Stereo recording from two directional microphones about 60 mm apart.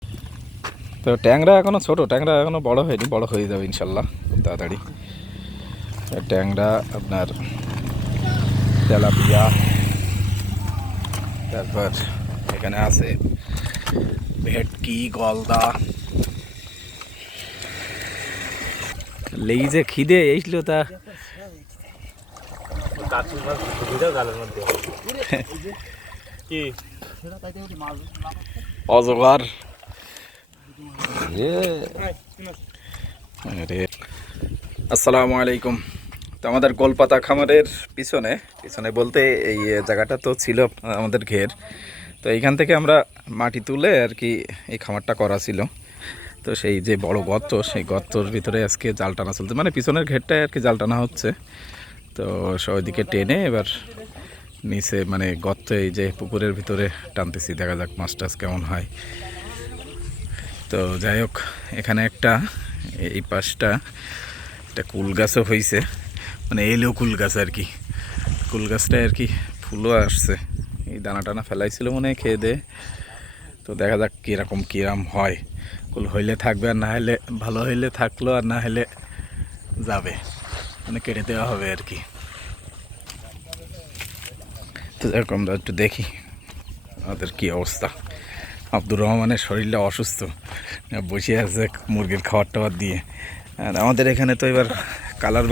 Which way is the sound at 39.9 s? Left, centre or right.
Right.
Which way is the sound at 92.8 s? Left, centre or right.
Right.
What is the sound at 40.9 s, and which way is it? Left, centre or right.
Speech, right.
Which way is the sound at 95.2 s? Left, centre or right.
Right.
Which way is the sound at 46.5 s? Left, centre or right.
Right.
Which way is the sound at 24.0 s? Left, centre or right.
Right.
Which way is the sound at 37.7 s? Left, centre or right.
Right.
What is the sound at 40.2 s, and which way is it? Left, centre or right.
Speech, right.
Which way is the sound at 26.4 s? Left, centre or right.
Centre.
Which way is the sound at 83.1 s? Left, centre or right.
Centre.